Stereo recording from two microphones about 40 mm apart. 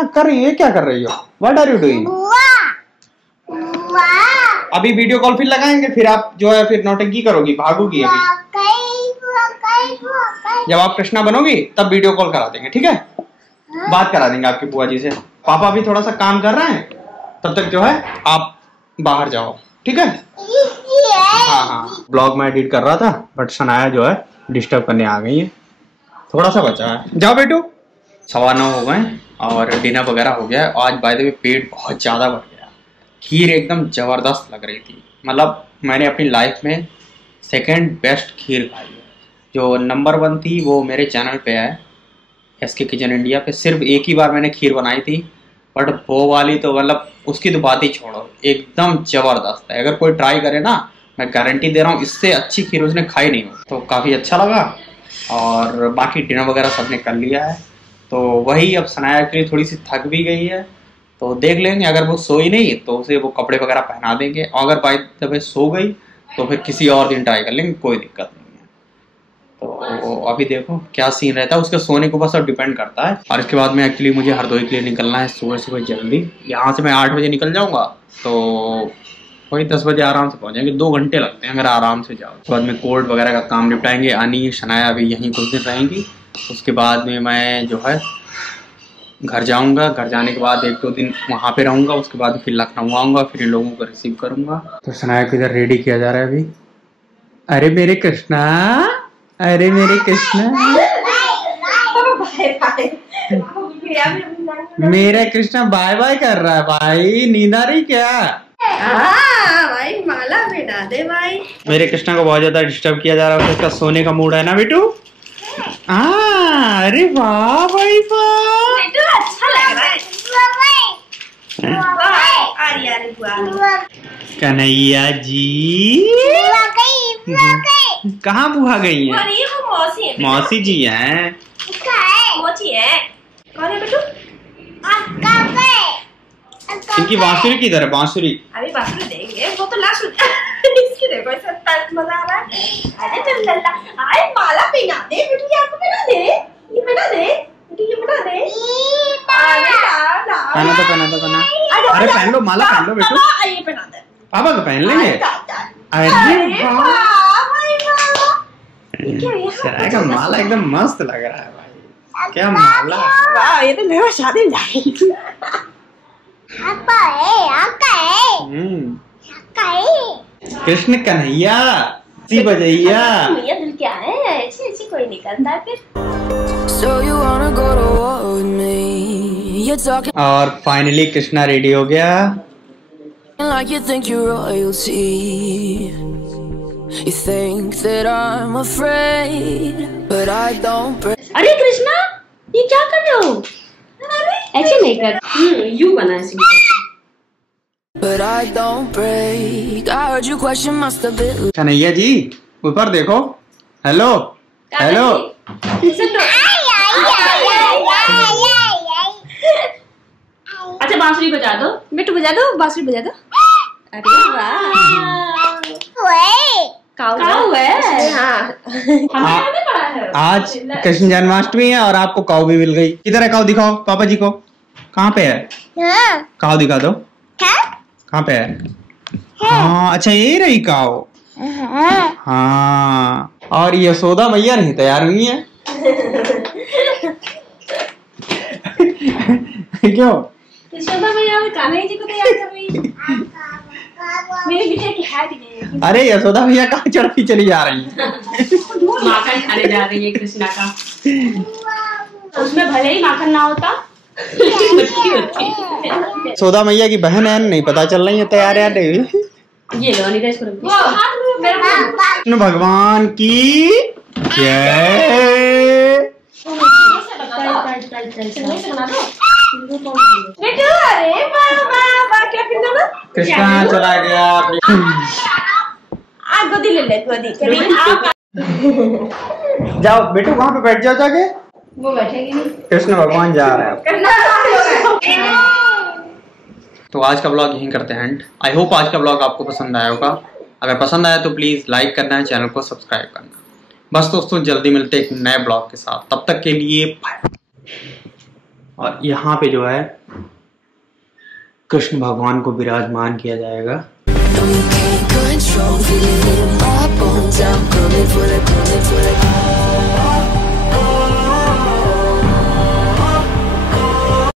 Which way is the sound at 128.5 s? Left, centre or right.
Left.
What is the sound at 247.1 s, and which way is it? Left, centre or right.
Speech, centre.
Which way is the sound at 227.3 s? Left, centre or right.
Left.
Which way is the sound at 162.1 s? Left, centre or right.
Left.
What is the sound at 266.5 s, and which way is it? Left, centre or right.
Whistling, left.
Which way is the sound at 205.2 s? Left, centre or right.
Centre.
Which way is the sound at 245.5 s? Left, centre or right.
Centre.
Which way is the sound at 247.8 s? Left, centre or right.
Centre.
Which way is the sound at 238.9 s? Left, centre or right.
Left.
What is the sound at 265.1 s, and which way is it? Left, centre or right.
Speech, centre.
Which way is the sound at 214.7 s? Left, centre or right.
Left.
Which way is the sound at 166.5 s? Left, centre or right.
Left.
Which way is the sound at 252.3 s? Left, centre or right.
Left.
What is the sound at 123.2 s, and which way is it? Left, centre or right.
A woman's voice, left.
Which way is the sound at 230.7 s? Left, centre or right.
Centre.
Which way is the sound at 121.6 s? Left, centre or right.
Left.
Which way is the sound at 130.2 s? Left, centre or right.
Centre.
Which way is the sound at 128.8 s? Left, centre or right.
Centre.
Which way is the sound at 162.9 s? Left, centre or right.
Left.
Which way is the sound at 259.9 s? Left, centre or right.
Left.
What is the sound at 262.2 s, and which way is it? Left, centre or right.
Speech, centre.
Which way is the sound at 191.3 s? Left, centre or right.
Left.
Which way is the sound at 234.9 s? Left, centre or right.
Centre.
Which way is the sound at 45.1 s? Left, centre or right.
Left.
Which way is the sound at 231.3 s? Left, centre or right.
Left.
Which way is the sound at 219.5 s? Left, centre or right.
Centre.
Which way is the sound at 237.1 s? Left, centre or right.
Left.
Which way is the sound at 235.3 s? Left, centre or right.
Left.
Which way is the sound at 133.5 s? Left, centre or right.
Left.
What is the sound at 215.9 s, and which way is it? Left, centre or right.
A child's voice, left.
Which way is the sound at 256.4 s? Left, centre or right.
Centre.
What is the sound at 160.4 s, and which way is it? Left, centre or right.
Speech, left.